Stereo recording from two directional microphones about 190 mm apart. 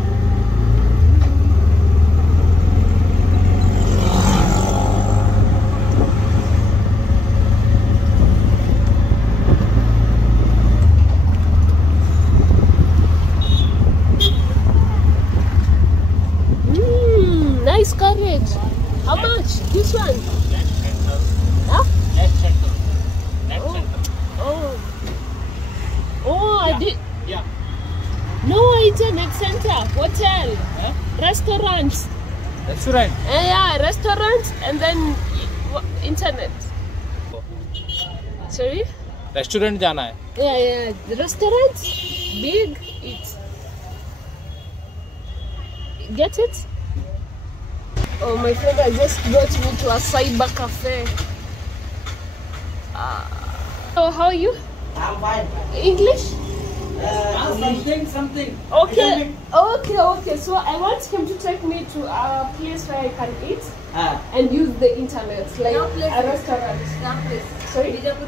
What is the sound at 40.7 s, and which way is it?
Speech, 50° right (ahead or behind).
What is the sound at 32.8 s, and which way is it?
Speech, 5° left (ahead or behind).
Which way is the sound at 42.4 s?
65° right (ahead or behind).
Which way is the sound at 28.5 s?
35° right (ahead or behind).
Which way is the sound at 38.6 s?
5° right (ahead or behind).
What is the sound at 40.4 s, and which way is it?
Speech, 35° right (ahead or behind).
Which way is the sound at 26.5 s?
25° right (ahead or behind).